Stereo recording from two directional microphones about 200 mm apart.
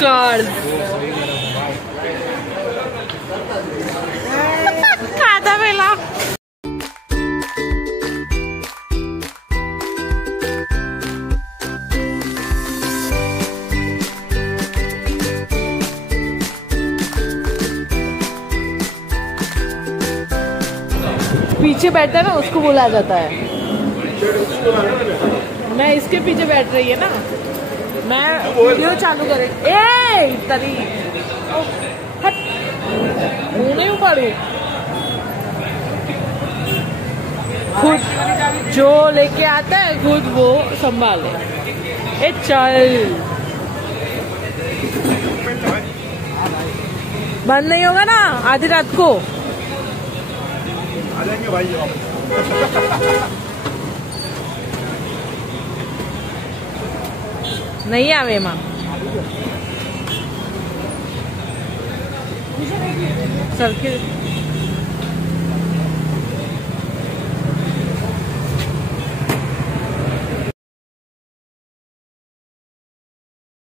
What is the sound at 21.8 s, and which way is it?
Speech, centre (ahead or behind).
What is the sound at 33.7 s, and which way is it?
A woman's voice, 30° right (ahead or behind).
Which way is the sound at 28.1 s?
15° right (ahead or behind).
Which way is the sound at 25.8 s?
35° right (ahead or behind).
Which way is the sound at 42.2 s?
5° right (ahead or behind).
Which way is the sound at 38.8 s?
10° right (ahead or behind).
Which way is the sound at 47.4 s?
15° left (ahead or behind).